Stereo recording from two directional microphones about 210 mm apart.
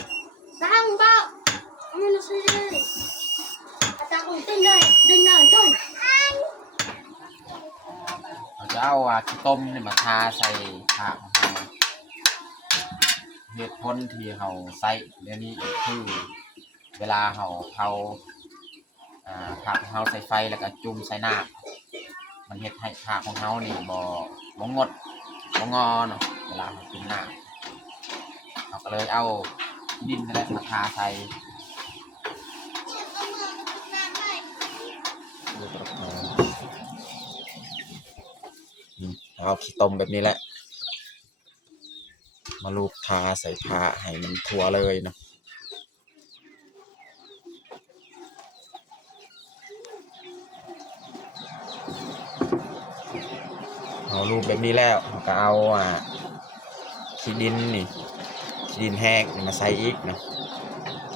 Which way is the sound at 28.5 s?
10° left (ahead or behind).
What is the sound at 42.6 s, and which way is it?
Speech, 35° left (ahead or behind).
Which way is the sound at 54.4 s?
35° left (ahead or behind).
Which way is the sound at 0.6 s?
50° left (ahead or behind).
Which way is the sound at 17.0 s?
10° left (ahead or behind).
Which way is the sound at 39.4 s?
35° left (ahead or behind).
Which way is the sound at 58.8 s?
35° left (ahead or behind).